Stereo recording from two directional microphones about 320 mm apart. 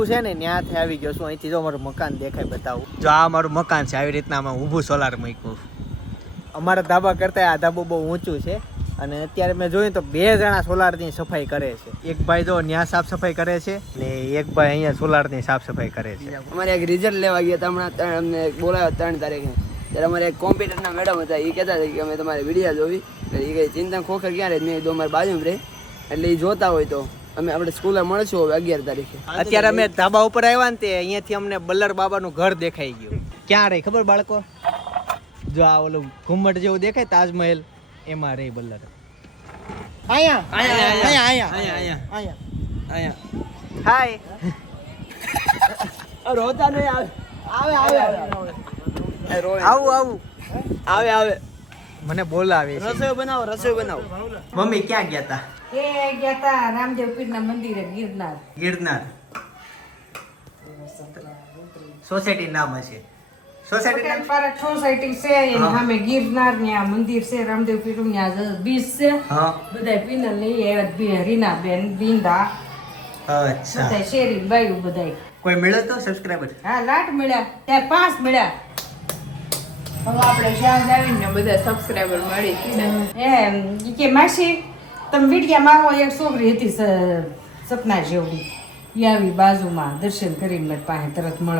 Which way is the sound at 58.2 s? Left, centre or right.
Centre.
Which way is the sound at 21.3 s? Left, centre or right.
Centre.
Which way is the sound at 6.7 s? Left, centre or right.
Centre.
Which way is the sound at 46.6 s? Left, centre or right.
Centre.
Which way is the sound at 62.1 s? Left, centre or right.
Centre.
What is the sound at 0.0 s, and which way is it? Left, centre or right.
Speech, centre.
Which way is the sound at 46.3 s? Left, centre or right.
Centre.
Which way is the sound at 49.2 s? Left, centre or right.
Centre.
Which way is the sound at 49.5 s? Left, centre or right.
Centre.